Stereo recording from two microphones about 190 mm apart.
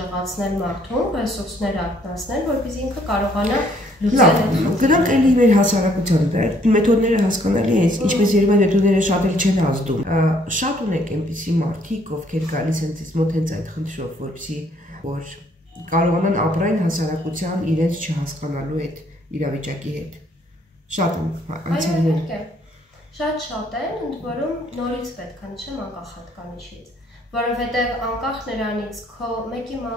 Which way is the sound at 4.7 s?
45° right (ahead or behind).